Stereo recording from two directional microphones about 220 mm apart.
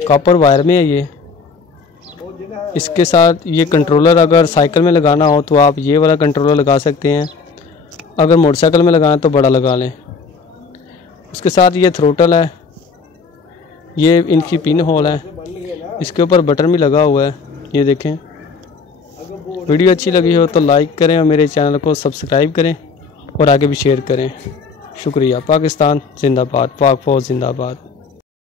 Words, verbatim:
Copper wire में है ये। इसके साथ ये कंट्रोलर अगर साइकिल में लगाना हो तो आप ये वाला कंट्रोलर लगा सकते हैं, अगर मोटरसाइकिल में लगाना तो बड़ा लगा लें। उसके साथ ये थ्रोटल है, ये इनकी पिन होल है, इसके ऊपर बटन भी लगा हुआ है, ये देखें। वीडियो अच्छी लगी हो तो लाइक करें और मेरे चैनल को सब्सक्राइब करें और आगे भी शेयर करें। शुक्रिया। पाकिस्तान जिंदाबाद, पाक फौज जिंदाबाद।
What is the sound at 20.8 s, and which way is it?
Speech, 20° left (ahead or behind).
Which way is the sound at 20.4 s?
35° left (ahead or behind).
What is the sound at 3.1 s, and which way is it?
Speech, 15° left (ahead or behind).